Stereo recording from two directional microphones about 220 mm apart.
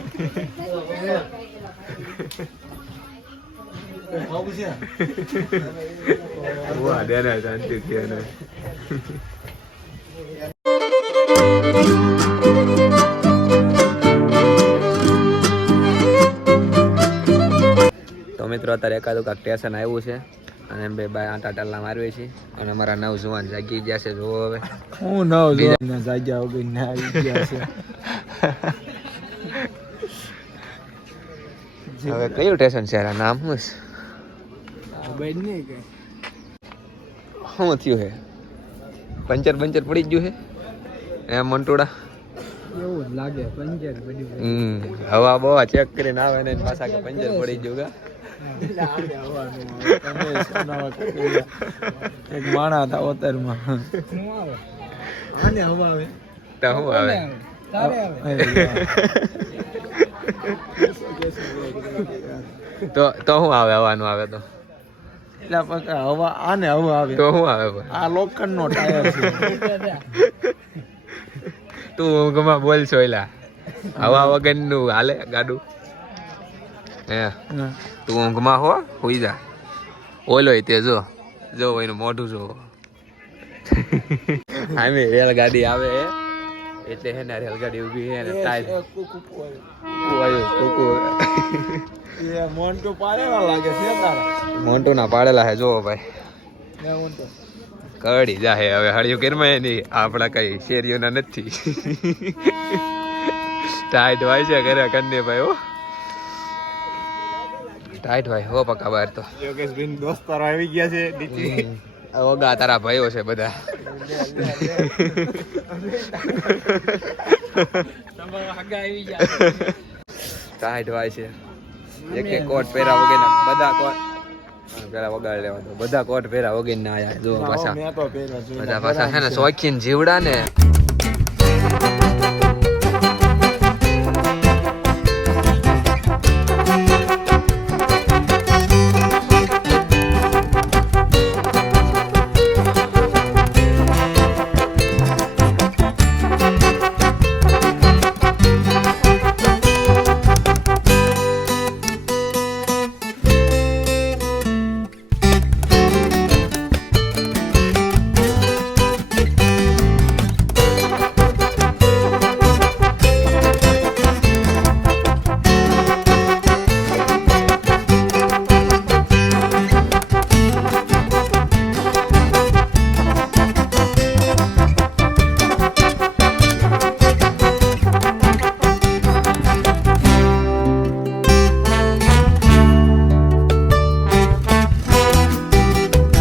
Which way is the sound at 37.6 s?
10° right (ahead or behind).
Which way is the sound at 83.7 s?
Centre (ahead or behind).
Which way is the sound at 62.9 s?
15° right (ahead or behind).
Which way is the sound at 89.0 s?
25° right (ahead or behind).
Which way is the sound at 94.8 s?
20° right (ahead or behind).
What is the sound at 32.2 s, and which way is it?
Speech, 15° right (ahead or behind).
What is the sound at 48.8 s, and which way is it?
Speech, 35° right (ahead or behind).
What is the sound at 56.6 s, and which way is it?
Speech, 5° right (ahead or behind).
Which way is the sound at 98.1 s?
Centre (ahead or behind).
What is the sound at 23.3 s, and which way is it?
Speech, 10° right (ahead or behind).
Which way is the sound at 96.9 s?
40° left (ahead or behind).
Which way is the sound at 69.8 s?
10° right (ahead or behind).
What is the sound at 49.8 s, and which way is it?
Speech, 10° right (ahead or behind).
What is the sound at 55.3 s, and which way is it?
Speech, 45° left (ahead or behind).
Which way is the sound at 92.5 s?
35° right (ahead or behind).